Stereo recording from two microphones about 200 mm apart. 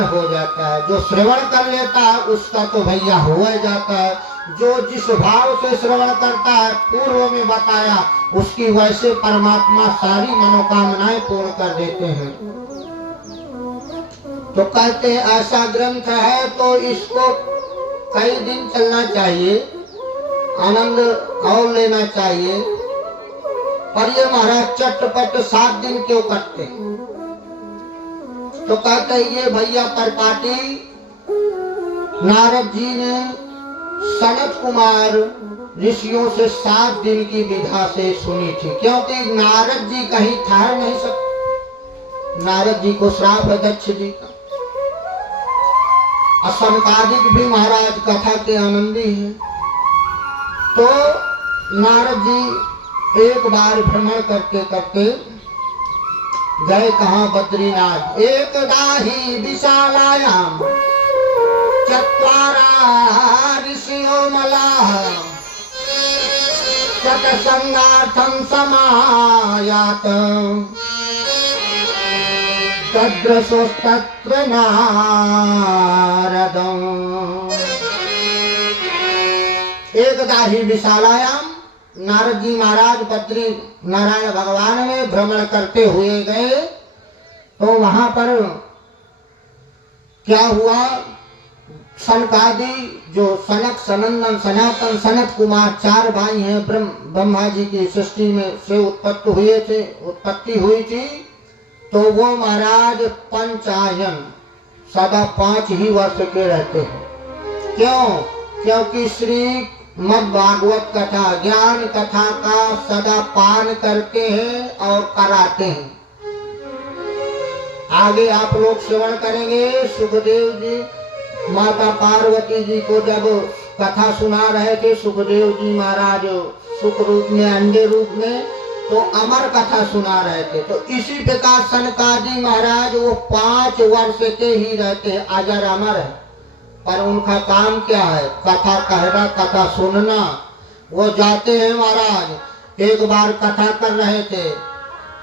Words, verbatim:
हो जाता है। जो श्रवण कर लेता है उसका तो भैया हो जाता है। जो जिस भाव से श्रवण करता है पूर्व में बताया उसकी वैसे परमात्मा सारी मनोकामनाएं पूर्ण कर देते हैं। तो कहते हैं ऐसा ग्रंथ है तो इसको कई दिन चलना चाहिए, आनंद और लेना चाहिए। पर ये महाराज चटपट सात दिन क्यों करते? तो कहते ये भैया परपाटी नारद जी ने सनत कुमार ऋषियों से सात दिन की विधा से सुनी थी, क्योंकि नारद जी कहीं ठहर नहीं सकते। नारद जी को श्राप है दक्ष जी का। असनकादिक भी महाराज कथा के आनंदी हैं। तो नारद जी एक बार भ्रमण करके करके गए कहाँ? बद्रीनाथ। एक दाही विशालायाम चत्वारा ऋषियो मलाः सत्संगार्थं समायात तद्रसोस्तत्र नारदम्। एक दाही विशालायाम नारद जी महाराज बद्री नारायण भगवान में भ्रमण करते हुए गए। तो वहां पर क्या हुआ? सनकादि जो सनक सनंदन सनातन सनत कुमार चार भाई हैं, ब्रह्मा जी की सृष्टि में से उत्पत्ति हुए थे उत्पत्ति हुई थी। तो वो महाराज पंचायन सदा पांच ही वर्ष के रहते हैं। क्यों? क्योंकि श्री मद भागवत कथा ज्ञान कथा का सदा पान करते हैं और कराते हैं। आगे आप लोग श्रवण करेंगे। सुखदेव जी माता पार्वती जी को जब कथा सुना रहे थे, सुखदेव जी महाराज सुख रूप में अंडे रूप में, तो अमर कथा सुना रहे थे। तो इसी प्रकार सनकादि महाराज वो पांच वर्ष के ही रहते हैं, अजर अमर है। पर उनका काम क्या है? कथा कहना, कथा सुनना। वो जाते हैं महाराज। एक बार कथा कर रहे थे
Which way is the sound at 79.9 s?
45° right (ahead or behind).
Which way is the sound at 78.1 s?
45° right (ahead or behind).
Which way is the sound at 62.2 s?
45° right (ahead or behind).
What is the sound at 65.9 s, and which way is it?
Accordion, 45° right (ahead or behind).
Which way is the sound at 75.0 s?
40° right (ahead or behind).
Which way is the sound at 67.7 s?
45° right (ahead or behind).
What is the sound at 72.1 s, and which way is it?
Music, 45° right (ahead or behind).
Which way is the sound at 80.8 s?
45° right (ahead or behind).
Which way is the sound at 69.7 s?
45° right (ahead or behind).